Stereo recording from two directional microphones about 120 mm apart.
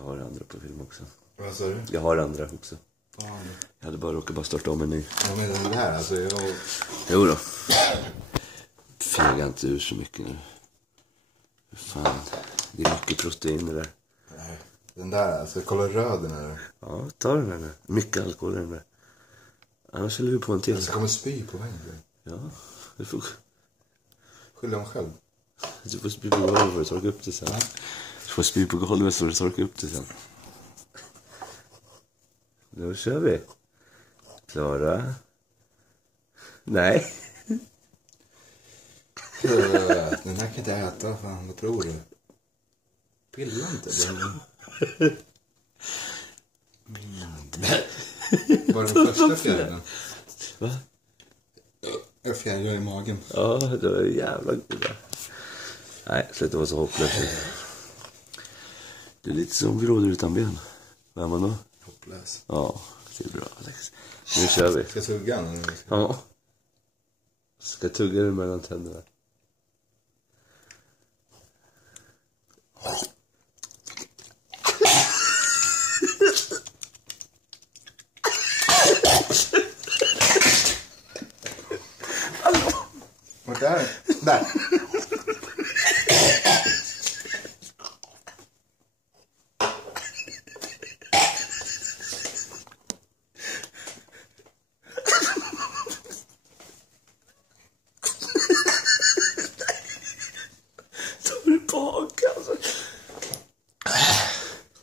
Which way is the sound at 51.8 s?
55° left (ahead or behind).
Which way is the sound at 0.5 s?
25° left (ahead or behind).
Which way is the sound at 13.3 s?
50° left (ahead or behind).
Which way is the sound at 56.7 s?
10° left (ahead or behind).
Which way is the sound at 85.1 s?
15° left (ahead or behind).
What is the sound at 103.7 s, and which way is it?
Throat clearing, 5° left (ahead or behind).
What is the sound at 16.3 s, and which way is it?
Speech, 25° left (ahead or behind).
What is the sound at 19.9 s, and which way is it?
Speech, 25° left (ahead or behind).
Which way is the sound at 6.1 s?
45° left (ahead or behind).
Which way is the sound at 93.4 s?
20° left (ahead or behind).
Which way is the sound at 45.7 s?
45° left (ahead or behind).